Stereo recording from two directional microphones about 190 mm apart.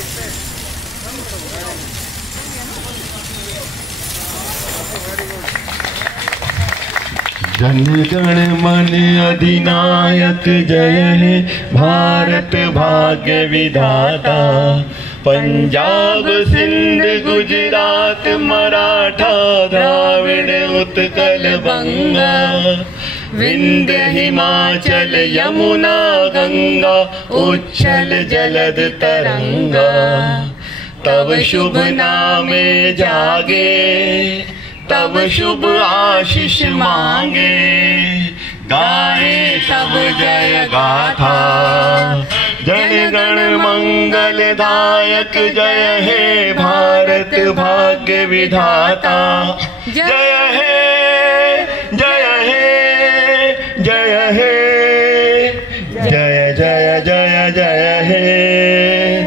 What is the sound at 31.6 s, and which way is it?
Mantra, centre (ahead or behind).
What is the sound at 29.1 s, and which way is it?
Music, 20° right (ahead or behind).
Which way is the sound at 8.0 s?
Centre (ahead or behind).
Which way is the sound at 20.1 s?
5° right (ahead or behind).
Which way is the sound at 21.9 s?
5° right (ahead or behind).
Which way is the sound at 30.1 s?
5° right (ahead or behind).